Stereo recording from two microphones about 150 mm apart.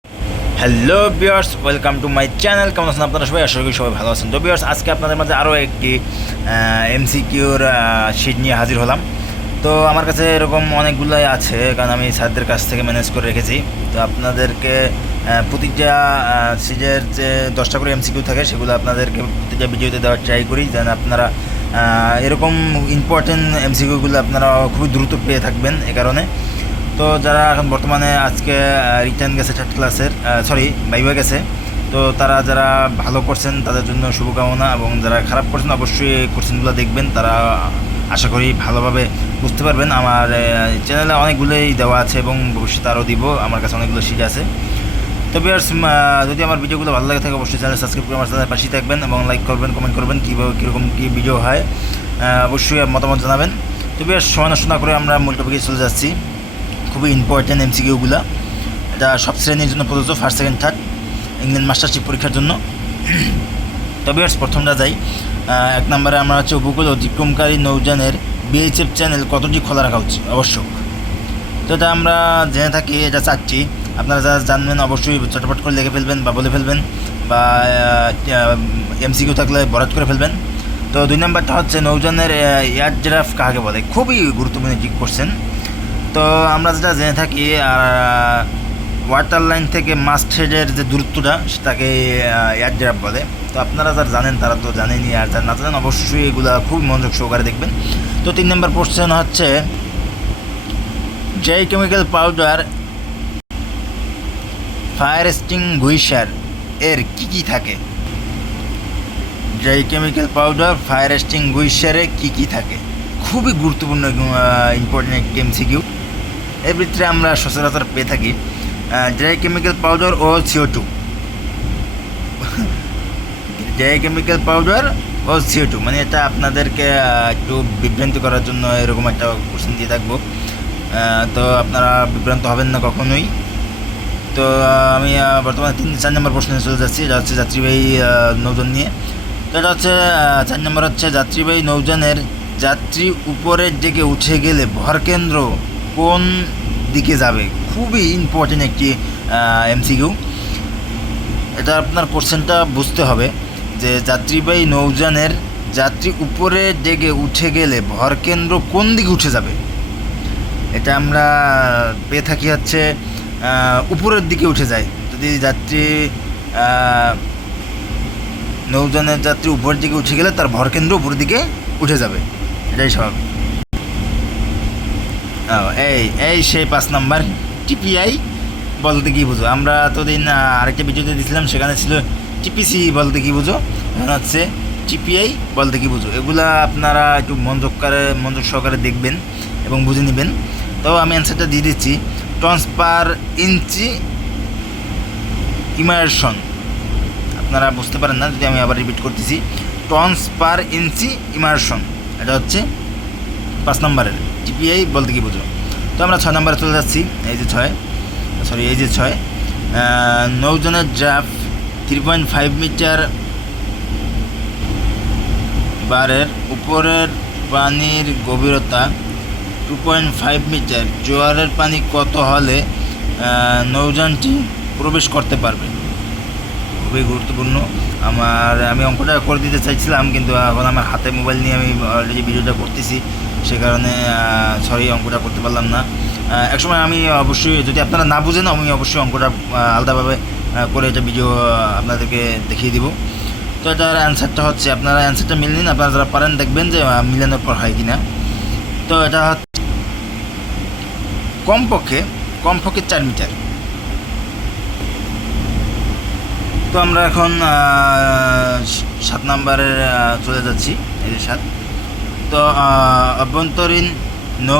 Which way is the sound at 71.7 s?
30° left (ahead or behind).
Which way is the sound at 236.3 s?
25° left (ahead or behind).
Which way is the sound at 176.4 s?
30° left (ahead or behind).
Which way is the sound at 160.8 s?
25° left (ahead or behind).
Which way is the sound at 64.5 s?
30° left (ahead or behind).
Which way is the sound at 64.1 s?
15° left (ahead or behind).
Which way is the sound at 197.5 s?
25° left (ahead or behind).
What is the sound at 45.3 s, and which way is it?
A man's voice, 15° left (ahead or behind).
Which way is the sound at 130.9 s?
30° left (ahead or behind).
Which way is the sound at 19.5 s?
5° left (ahead or behind).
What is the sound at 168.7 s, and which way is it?
Speech, 25° left (ahead or behind).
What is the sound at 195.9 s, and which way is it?
Speech, 30° left (ahead or behind).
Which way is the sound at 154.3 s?
30° left (ahead or behind).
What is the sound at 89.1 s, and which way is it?
A man's voice, 10° left (ahead or behind).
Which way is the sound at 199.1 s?
25° left (ahead or behind).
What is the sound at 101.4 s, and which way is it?
Speech, 30° left (ahead or behind).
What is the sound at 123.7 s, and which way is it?
Speech, 20° left (ahead or behind).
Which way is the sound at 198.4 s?
25° left (ahead or behind).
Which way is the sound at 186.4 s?
15° left (ahead or behind).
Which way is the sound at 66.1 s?
35° left (ahead or behind).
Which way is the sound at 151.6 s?
25° left (ahead or behind).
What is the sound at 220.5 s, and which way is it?
Speech, 45° left (ahead or behind).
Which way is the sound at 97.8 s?
30° left (ahead or behind).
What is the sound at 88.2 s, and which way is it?
Vehicle, 5° left (ahead or behind).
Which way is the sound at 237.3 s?
30° left (ahead or behind).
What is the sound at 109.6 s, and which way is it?
Speech, 25° left (ahead or behind).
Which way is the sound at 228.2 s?
15° left (ahead or behind).